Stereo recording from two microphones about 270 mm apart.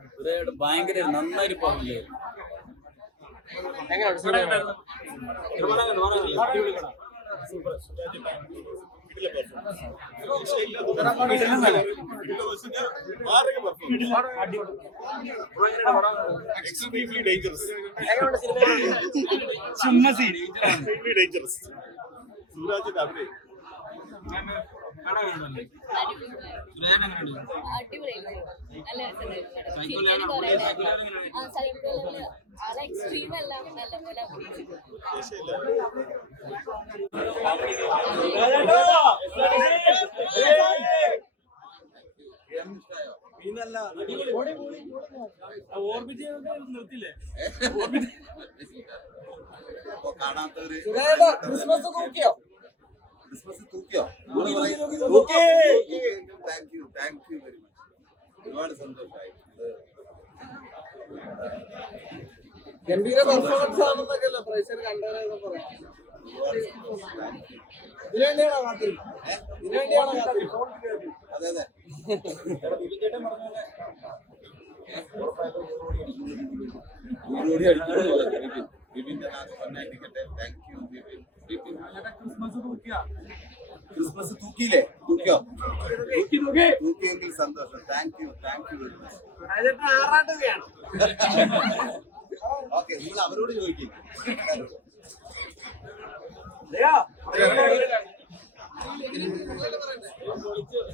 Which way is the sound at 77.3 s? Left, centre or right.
Centre.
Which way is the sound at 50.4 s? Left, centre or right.
Centre.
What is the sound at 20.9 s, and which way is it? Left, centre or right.
A man's voice, right.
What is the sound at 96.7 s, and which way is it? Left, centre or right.
Speech, centre.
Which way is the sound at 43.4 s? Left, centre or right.
Centre.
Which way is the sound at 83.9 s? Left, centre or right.
Centre.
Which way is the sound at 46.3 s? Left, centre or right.
Centre.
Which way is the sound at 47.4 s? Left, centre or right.
Centre.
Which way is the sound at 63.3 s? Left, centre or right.
Centre.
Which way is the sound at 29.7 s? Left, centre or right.
Left.